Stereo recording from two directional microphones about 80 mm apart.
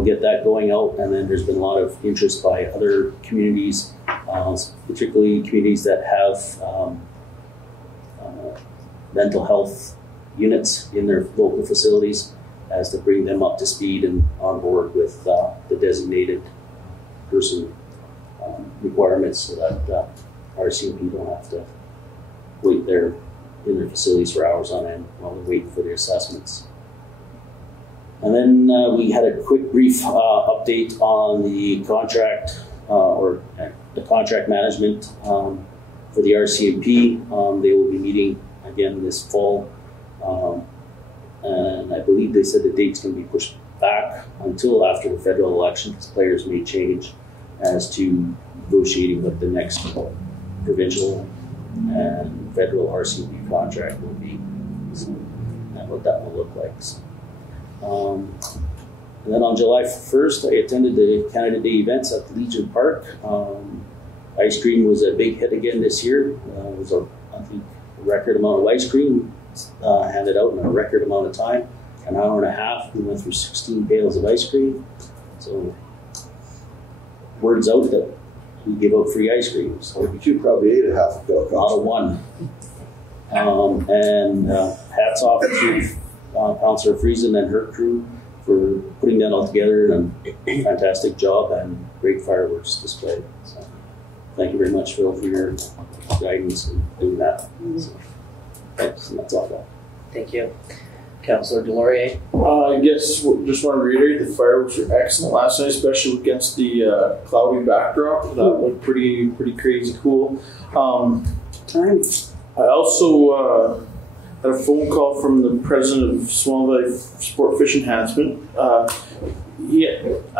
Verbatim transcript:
get that going out, and then there's been a lot of interest by other communities, uh, particularly communities that have um, uh, mental health units in their local facilities, as to bring them up to speed and on board with uh, the designated person um, requirements, so that uh, R C M P don't have to wait there in their facilities for hours on end while they're waiting for the assessments. And then uh, we had a quick brief uh, update on the contract uh, or uh, the contract management um, for the R C M P. Um, they will be meeting again this fall, um, and I believe they said the date's going to be pushed back until after the federal election, because players may change as to negotiating what the next provincial and federal R C M P contract will be, so, and what that will look like. So. Um, and then on July first, I attended the Canada Day events at Legion Park. Um, ice cream was a big hit again this year. Uh, it was a, I think, a record amount of ice cream uh, handed out in a record amount of time. An hour and a half, we went through sixteen pails of ice cream. So, word's out that we give out free ice cream. So but you probably ate a half a pail. Not a one. Um, and uh, hats off to Uh, Councillor Friesen and her crew for putting that all together, and a fantastic job and great fireworks display. So thank you very much, Phil, for your guidance in doing that. So, thanks, and that's all that. Thank you. Councillor Delorier. Uh, I guess just want to reiterate the fireworks were excellent last night, especially against the uh, cloudy backdrop. That looked pretty pretty crazy cool. Um, I also uh, had a phone call from the president of Swan Valley Sport Fish Enhancement. Uh, he,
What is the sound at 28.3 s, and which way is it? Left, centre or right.
Speech, left.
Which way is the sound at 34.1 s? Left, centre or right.
Left.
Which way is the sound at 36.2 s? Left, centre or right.
Left.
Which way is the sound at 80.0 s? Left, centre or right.
Left.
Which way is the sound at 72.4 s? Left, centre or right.
Left.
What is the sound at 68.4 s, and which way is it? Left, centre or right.
Speech, left.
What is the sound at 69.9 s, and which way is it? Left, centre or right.
Speech, left.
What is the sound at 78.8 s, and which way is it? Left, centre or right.
Speech, left.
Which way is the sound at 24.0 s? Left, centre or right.
Left.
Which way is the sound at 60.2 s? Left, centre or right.
Left.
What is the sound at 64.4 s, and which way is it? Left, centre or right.
Speech, left.